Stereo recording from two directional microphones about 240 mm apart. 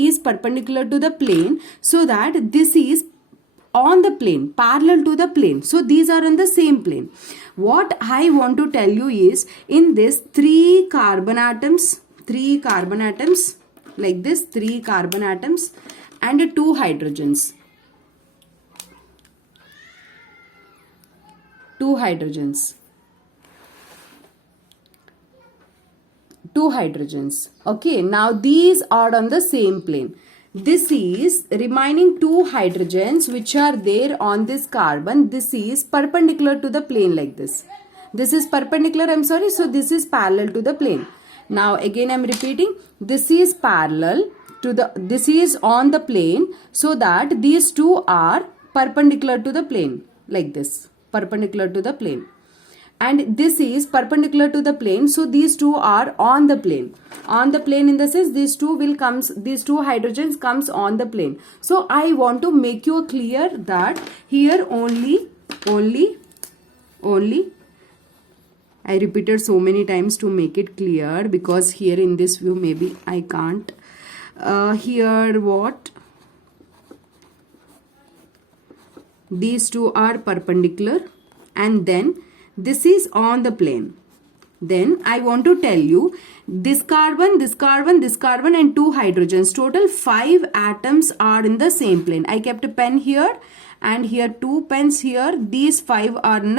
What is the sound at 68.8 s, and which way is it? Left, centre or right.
Speech, right.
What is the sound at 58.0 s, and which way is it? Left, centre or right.
Speech, centre.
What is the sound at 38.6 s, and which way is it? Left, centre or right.
Speech, centre.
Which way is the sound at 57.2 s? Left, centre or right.
Right.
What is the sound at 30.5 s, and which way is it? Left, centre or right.
A woman's voice, right.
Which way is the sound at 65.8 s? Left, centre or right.
Right.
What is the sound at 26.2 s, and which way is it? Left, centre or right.
A woman's voice, centre.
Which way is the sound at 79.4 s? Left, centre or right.
Right.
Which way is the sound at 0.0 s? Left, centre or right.
Right.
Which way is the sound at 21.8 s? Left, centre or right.
Right.